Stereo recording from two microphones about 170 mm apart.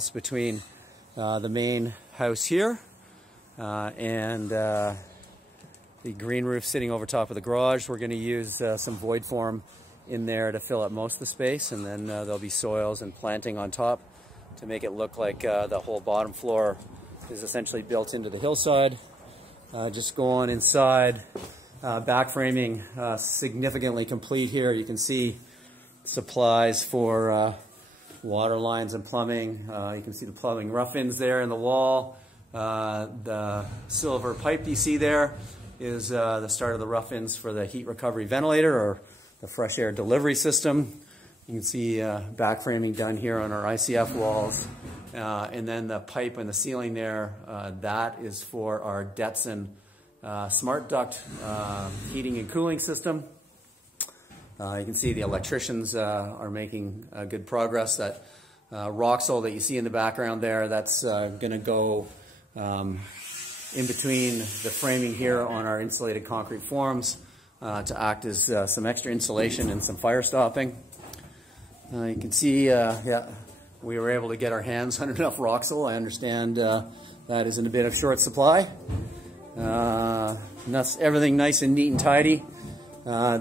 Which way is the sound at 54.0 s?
10° left (ahead or behind).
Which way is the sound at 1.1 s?
25° right (ahead or behind).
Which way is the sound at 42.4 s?
20° left (ahead or behind).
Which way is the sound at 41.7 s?
Centre (ahead or behind).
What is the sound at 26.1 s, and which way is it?
Speech, 5° left (ahead or behind).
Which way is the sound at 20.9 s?
10° right (ahead or behind).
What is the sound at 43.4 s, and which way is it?
Speech, 5° right (ahead or behind).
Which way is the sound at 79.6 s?
10° right (ahead or behind).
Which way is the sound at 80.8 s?
Centre (ahead or behind).